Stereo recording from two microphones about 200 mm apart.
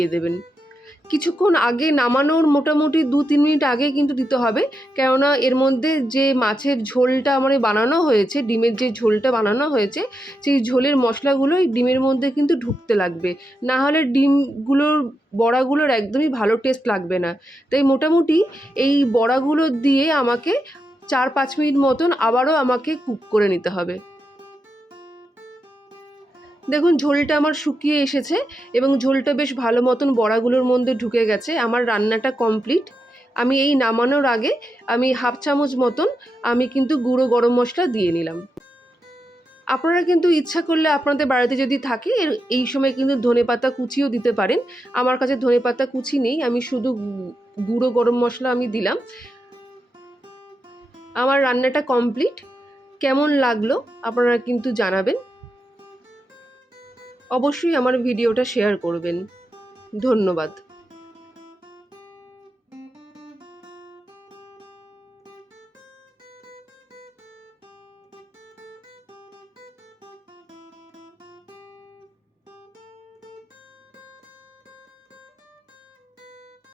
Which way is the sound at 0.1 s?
5° left (ahead or behind).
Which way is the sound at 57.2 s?
5° left (ahead or behind).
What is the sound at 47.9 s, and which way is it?
Speech, 10° left (ahead or behind).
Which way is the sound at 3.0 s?
5° left (ahead or behind).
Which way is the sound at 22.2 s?
5° left (ahead or behind).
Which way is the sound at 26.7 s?
5° left (ahead or behind).